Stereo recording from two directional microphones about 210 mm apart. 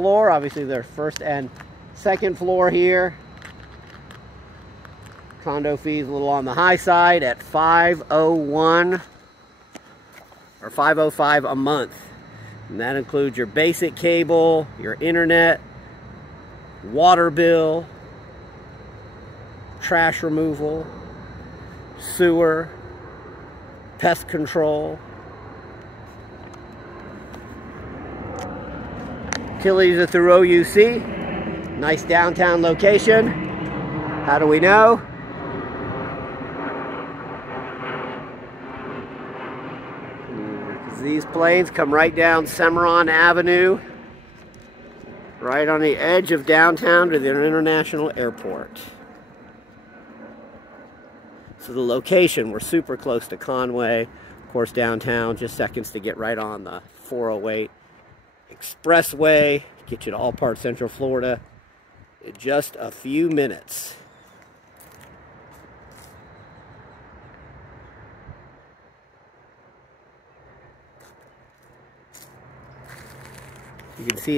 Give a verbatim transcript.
floor. Obviously there's first and second floor here. Condo fees a little on the high side at five oh one or five oh five a month. And that includes your basic cable, your internet, water bill, trash removal, sewer, pest control. Utilities are through O U C. Nice downtown location. How do we know? These planes come right down Cimarron Avenue, right on the edge of downtown to the International Airport. So the location, we're super close to Conway. Of course, downtown, just seconds to get right on the four oh eight Expressway, get you to all parts Central Florida in just a few minutes. You can see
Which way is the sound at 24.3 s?
15° left (ahead or behind).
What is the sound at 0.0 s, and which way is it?
Speech, 15° right (ahead or behind).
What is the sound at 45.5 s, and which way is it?
Speech, 15° left (ahead or behind).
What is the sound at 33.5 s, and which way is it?
Vehicle, 30° right (ahead or behind).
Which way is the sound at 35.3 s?
20° left (ahead or behind).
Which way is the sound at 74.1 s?
20° left (ahead or behind).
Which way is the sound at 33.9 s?
15° right (ahead or behind).